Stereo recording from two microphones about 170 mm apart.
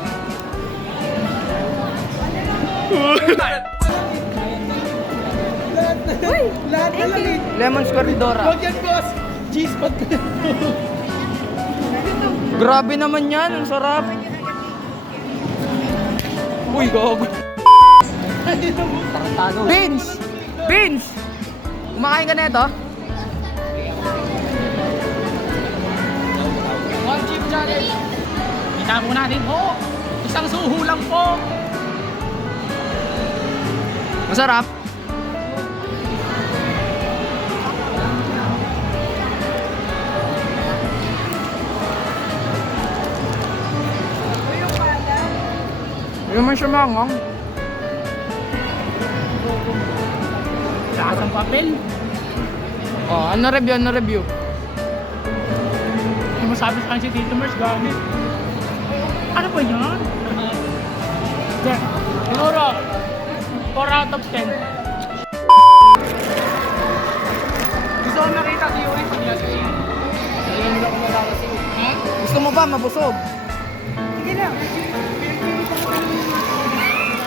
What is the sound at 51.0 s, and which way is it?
Speech, 20° left (ahead or behind).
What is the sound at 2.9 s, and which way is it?
Music, centre (ahead or behind).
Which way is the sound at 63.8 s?
Centre (ahead or behind).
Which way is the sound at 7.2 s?
10° left (ahead or behind).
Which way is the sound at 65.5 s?
Centre (ahead or behind).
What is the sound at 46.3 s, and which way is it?
Speech, 15° left (ahead or behind).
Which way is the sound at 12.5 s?
Centre (ahead or behind).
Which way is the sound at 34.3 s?
Centre (ahead or behind).